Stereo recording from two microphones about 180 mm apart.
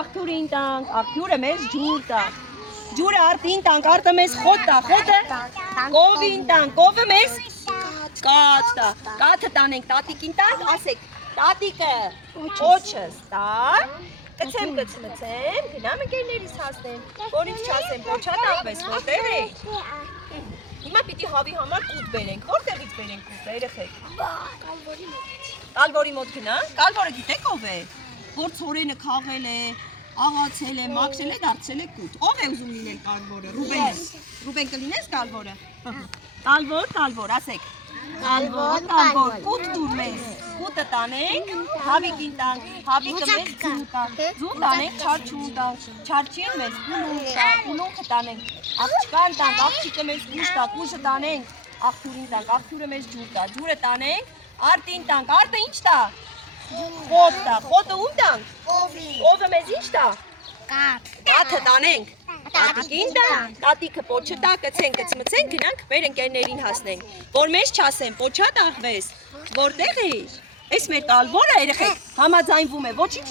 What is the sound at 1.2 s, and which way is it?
Speech, 5° left (ahead or behind).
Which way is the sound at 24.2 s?
10° left (ahead or behind).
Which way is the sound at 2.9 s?
45° right (ahead or behind).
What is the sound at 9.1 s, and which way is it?
Speech, 60° right (ahead or behind).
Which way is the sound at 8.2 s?
65° right (ahead or behind).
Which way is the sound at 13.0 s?
15° right (ahead or behind).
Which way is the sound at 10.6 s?
40° right (ahead or behind).